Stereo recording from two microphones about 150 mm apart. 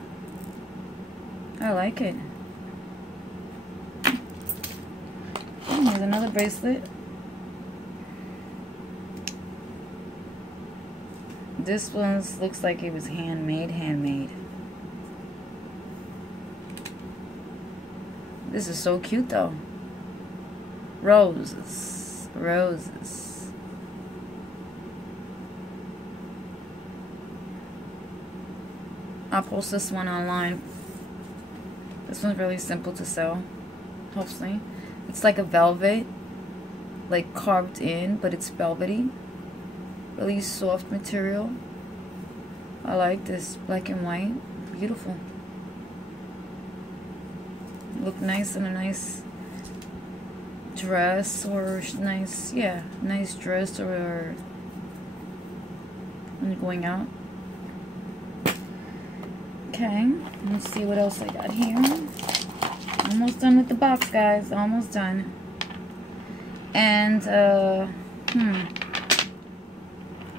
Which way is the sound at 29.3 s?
Centre (ahead or behind).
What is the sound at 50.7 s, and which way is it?
Speech, centre (ahead or behind).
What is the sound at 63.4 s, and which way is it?
Speech, 5° right (ahead or behind).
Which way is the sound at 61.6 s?
30° right (ahead or behind).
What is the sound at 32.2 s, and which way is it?
A woman's voice, centre (ahead or behind).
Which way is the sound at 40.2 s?
Centre (ahead or behind).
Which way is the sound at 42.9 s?
Centre (ahead or behind).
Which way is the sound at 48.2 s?
5° left (ahead or behind).